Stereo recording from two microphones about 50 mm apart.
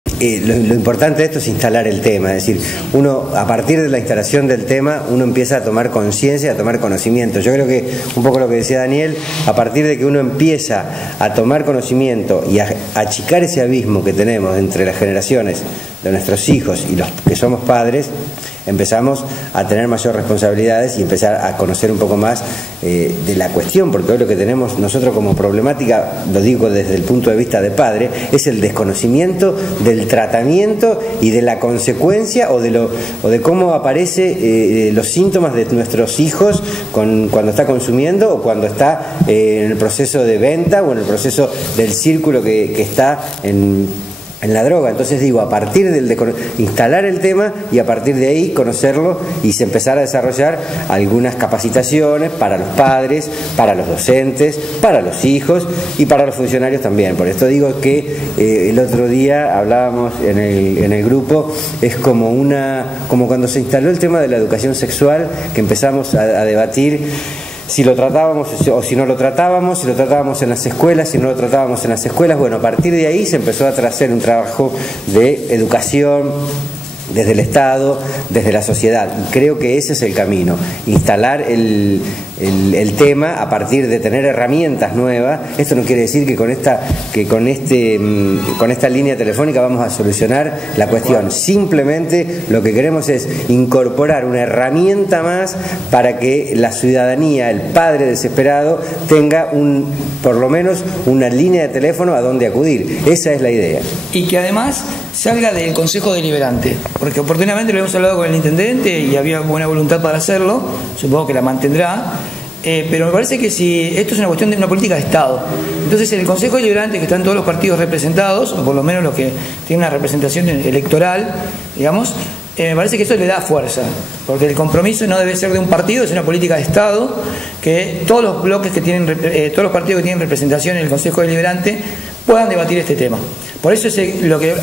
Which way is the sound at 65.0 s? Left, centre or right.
Left.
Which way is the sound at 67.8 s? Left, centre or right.
Centre.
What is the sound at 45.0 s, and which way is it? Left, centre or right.
Speech, centre.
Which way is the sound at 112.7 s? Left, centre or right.
Centre.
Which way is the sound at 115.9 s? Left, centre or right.
Centre.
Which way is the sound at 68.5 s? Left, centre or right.
Centre.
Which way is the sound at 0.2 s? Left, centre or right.
Centre.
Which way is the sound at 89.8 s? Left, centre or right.
Centre.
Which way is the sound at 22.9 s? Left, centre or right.
Centre.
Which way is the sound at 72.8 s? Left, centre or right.
Centre.